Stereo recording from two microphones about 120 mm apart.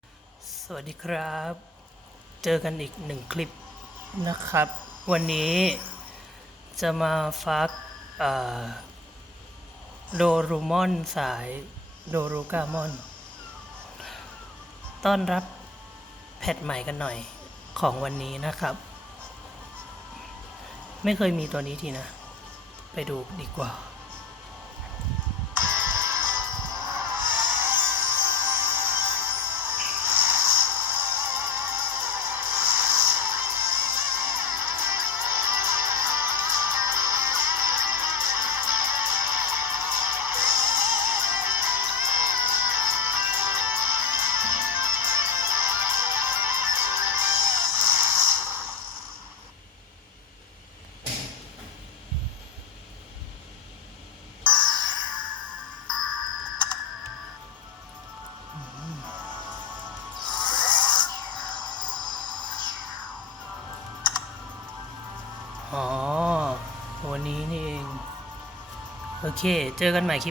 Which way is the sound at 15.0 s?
Centre (ahead or behind).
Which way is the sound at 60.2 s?
40° left (ahead or behind).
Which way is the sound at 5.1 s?
Centre (ahead or behind).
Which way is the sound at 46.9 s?
20° right (ahead or behind).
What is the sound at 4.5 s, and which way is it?
Speech, 15° right (ahead or behind).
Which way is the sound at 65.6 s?
5° right (ahead or behind).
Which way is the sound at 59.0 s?
15° right (ahead or behind).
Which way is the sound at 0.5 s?
Centre (ahead or behind).